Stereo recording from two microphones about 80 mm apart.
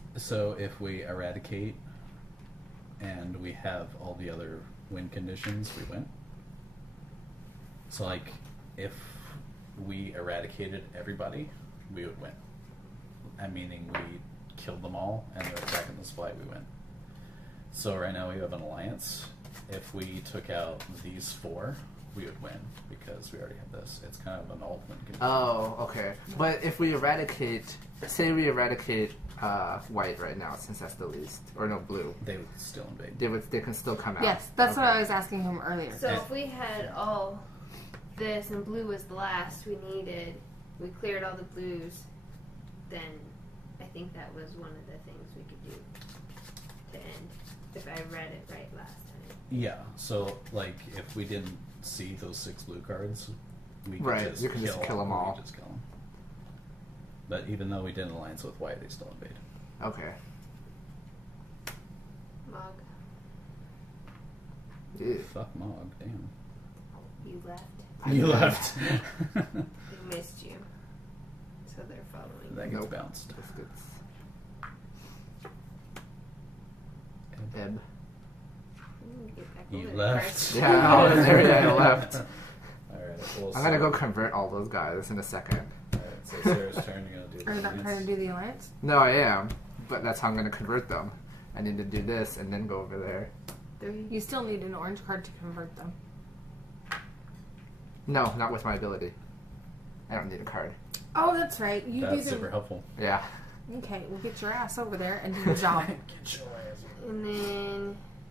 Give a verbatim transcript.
So if we eradicate and we have all the other win conditions, we win. So like if we eradicated everybody, we would win. And meaning we killed them all and they're attacking the supply, we win. So right now we have an alliance. If we took out these four, we would win because we already have this. It's kind of an alt-win condition. Oh, okay. But if we eradicate, say we eradicate uh, white right now, since that's the least, or no, blue. They would still invade. They would. They can still come out. Yes, that's okay. What I was asking him earlier. So and if we had all this and blue was the last we needed, we cleared all the blues, then I think that was one of the things we could do to end, if I read it right last time. Yeah, so like if we didn't see those six blue cards, we could right, just, you can kill just kill them all. We could just kill them. But even though we didn't alliance with white, they still invade. Okay. Mog. Ew. Fuck Mog, damn. You left. You left. They missed you. So they're following. That gets nope. bounced. This gets... Ebb. You left. Yeah, I was there. Yeah, I left. Alright, well, I'm gonna go convert all those guys in a second. Alright, so Sarah's turn. You're gonna do the Are you not trying to do the alliance? No, I am. But that's how I'm gonna convert them. I need to do this and then go over there. Three. You still need an orange card to convert them. No, not with my ability. I don't need a card. Oh, that's right. You that's super the... helpful. Yeah. Okay, we'll get your ass over there and do the job. Get your ass over there. And then...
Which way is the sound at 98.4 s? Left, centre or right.
Left.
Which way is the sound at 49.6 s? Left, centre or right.
Right.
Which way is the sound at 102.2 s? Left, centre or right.
Right.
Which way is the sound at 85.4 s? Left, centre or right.
Left.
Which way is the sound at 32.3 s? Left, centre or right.
Right.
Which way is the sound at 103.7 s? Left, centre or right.
Right.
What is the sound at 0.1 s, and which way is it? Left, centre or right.
Speech, centre.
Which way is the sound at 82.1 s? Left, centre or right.
Left.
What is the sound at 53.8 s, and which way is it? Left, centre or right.
Speech, left.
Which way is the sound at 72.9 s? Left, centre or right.
Centre.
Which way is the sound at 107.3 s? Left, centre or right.
Left.